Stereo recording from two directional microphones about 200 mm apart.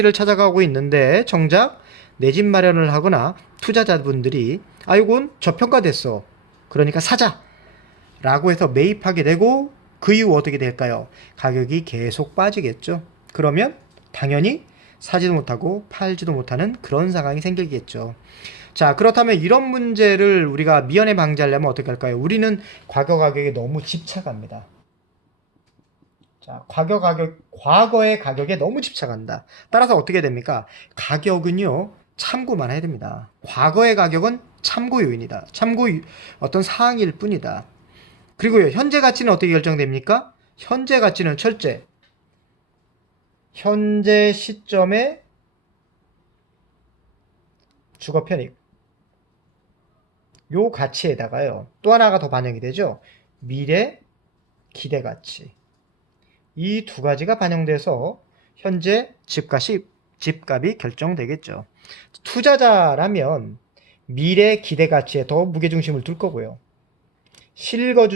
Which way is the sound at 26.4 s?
35° right (ahead or behind).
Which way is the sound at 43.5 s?
45° right (ahead or behind).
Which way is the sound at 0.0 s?
55° right (ahead or behind).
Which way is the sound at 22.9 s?
45° right (ahead or behind).